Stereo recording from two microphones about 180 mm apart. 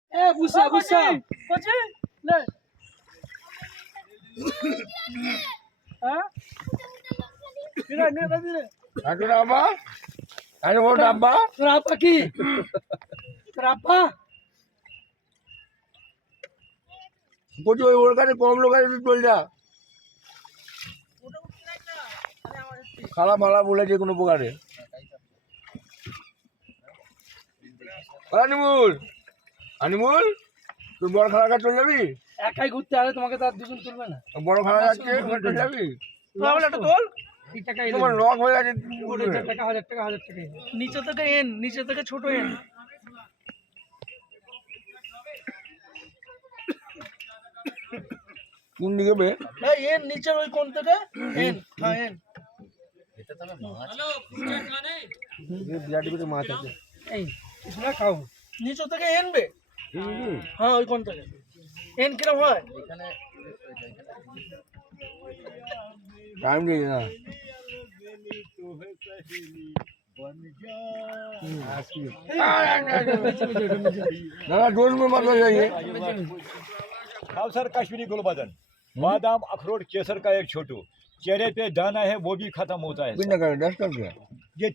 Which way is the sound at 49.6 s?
40° left (ahead or behind).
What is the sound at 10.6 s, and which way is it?
A man's voice, 35° right (ahead or behind).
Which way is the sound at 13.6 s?
30° left (ahead or behind).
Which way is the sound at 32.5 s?
25° left (ahead or behind).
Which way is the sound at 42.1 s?
20° right (ahead or behind).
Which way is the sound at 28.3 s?
35° right (ahead or behind).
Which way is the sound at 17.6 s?
30° right (ahead or behind).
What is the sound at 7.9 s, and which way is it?
Speech, 15° right (ahead or behind).